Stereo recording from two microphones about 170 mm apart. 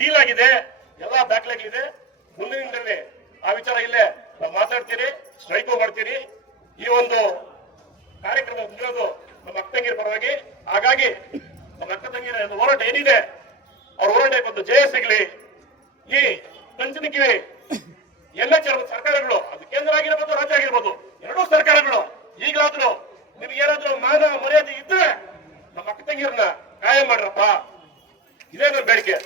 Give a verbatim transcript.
Deal ಆಗಿದೆ, ಎಲ್ಲಾ ದಾಖಲೆಗಳಿದೆ. ಮುಂದಿನ ದಿನದಲ್ಲಿ ಆ ವಿಚಾರ ಇಲ್ಲೇ ನಾವು ಮಾತಾಡ್ತೀರಿ, ಸ್ಟ್ರೈಕು ಮಾಡ್ತೀರಿ. ಈ ಒಂದು ಕಾರ್ಯಕ್ರಮ ಮುಗಿಯೋದು ನಮ್ಮ ಅಕ್ಕ ತಂಗಿರ ಪರವಾಗಿ. ಹಾಗಾಗಿ ನಮ್ಮ ಅಕ್ಕ ತಂಗಿರ ಹೋರಾಟ ಏನಿದೆ ಅವ್ರ ಹೋರಾಟಕ್ಕೆ ಒಂದು ಜಯ ಸಿಗಲಿ. ಈ ಕಂಚನಕಿವಿ ಎಲ್ಲ ಸರ್ಕಾರಗಳು, ಅದು ಕೇಂದ್ರ ಆಗಿರ್ಬೋದು, ರಾಜ್ಯ ಆಗಿರ್ಬೋದು, ಎರಡೂ ಸರ್ಕಾರಗಳು ಈಗಲಾದ್ರೂ ನಿಮ್ಗೆ ಏನಾದ್ರೂ ಮಾನ ಮರ್ಯಾದೆ ಇದ್ರೆ ನಮ್ಮ ಅಕ್ಕ ತಂಗಿಯರನ್ನ ಕಾಯ ಮಾಡ್ರಪ್ಪ. ಇದೇ ನನ್ನ ಬೇಡಿಕೆ.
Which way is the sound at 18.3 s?
90° left.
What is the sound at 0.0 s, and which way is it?
A man's voice, 90° left.